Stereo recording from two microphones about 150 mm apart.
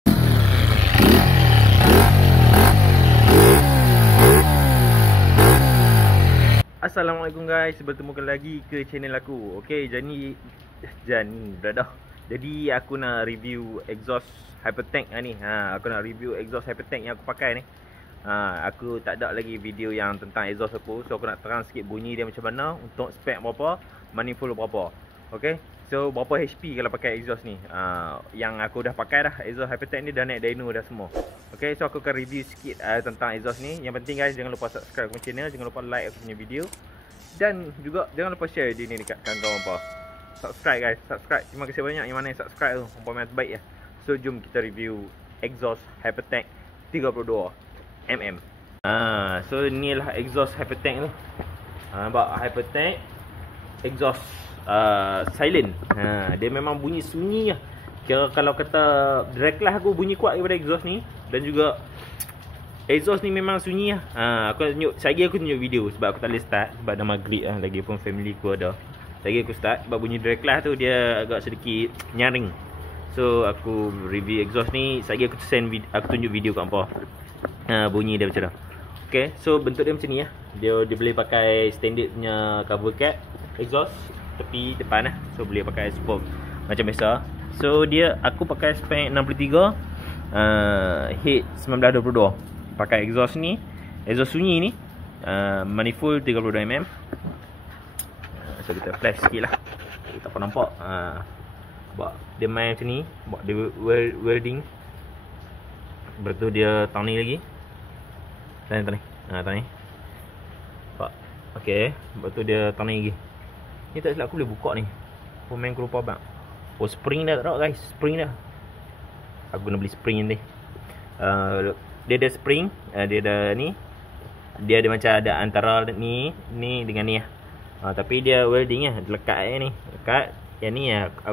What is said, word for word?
Assalamualaikum guys, bertemu lagi ke channel aku. Okey, jadi Jani dah dah. Jadi aku nak review exhaust Hypertank lah ni. Ha, aku nak review exhaust Hypertank yang aku pakai ni. Ha, aku tak ada lagi video yang tentang exhaust aku, so aku nak terang sikit bunyi dia macam mana, untuk spek berapa, manifold berapa. Okey. So berapa H P kalau pakai exhaust ni. Ha, yang aku dah pakai dah exhaust Hypertank ni, dah naik dyno dah semua. Okey, so aku akan review sikit uh, tentang exhaust ni. Yang penting guys, jangan lupa subscribe ke channel, jangan lupa like aku punya video. Dan juga jangan lupa share video ni dekat kawan-kawan apa. Subscribe guys, subscribe. Terima kasih banyak yang mana yang subscribe tu, umpama yang terbaik ya. So jom kita review exhaust Hypertank tiga puluh dua milimeter. Ah, so inilah exhaust Hypertank tu. Ha, nampak Hypertank exhaust uh, silent. Ha, dia memang bunyi sunyi lah. Kira kalau kata direct lah aku bunyi kuat daripada exhaust ni. Dan juga exhaust ni memang sunyi lah. Ha, aku nak tunjuk, sekali aku tunjuk video sebab aku tak boleh start sebab dah maghrib lah, lagi pun family aku ada. Lagi aku start sebab bunyi direct lah tu dia agak sedikit nyaring. So aku review exhaust ni, sekali aku send video, aku tunjuk video kat apa. Ha, bunyi dia macam tu. Okay, so bentuk dia macam ni lah. Dia, dia boleh pakai standard punya cover cap exhaust tepi depan lah. So boleh pakai support macam biasa. So dia, aku pakai spek enam puluh tiga, uh, head sembilan belas dua puluh dua. Pakai exhaust ni, exhaust sunyi ni, uh, manifold tiga puluh dua milimeter. uh, So kita flash sikit lah, tak apa nampak. uh, Buat dia main macam ni, buat dia welding. Lepas tu dia tahun ni lagi. Tahun ni, ha, tahun ni nampak. Ok, lepas tu dia tahun ni lagi. Ni tak silap aku boleh buka ni. Pemain aku lupa bang. Oh, spring dah tak ada guys, spring dah. Aku kena beli spring ni. uh, Dia ada spring, uh, dia ada ni. Dia ada macam ada antara ni, ni dengan ni lah. uh, Tapi dia welding lah, dia lekat ni, lekat. Yang ni lah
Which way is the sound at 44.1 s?
10° left (ahead or behind).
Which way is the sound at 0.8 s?
60° right (ahead or behind).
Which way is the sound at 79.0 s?
5° left (ahead or behind).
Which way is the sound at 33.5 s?
Centre (ahead or behind).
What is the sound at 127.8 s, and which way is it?
Speech, 20° left (ahead or behind).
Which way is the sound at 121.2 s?
15° left (ahead or behind).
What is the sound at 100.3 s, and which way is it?
Speech, 10° left (ahead or behind).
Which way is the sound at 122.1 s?
5° right (ahead or behind).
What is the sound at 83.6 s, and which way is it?
Speech, 40° left (ahead or behind).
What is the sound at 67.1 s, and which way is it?
Speech, 35° right (ahead or behind).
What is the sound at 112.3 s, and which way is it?
Speech, 15° right (ahead or behind).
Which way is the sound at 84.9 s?
Centre (ahead or behind).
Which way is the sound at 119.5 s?
5° right (ahead or behind).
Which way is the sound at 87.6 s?
10° left (ahead or behind).